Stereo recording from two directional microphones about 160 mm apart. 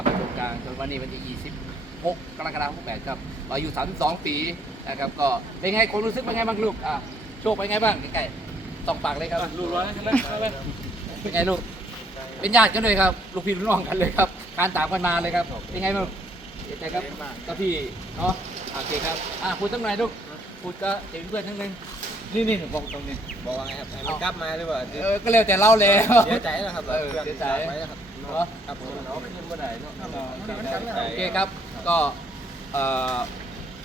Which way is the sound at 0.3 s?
15° right (ahead or behind).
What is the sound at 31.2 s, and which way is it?
A man's voice, 5° left (ahead or behind).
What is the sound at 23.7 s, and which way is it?
Speech, centre (ahead or behind).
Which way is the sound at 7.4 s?
10° left (ahead or behind).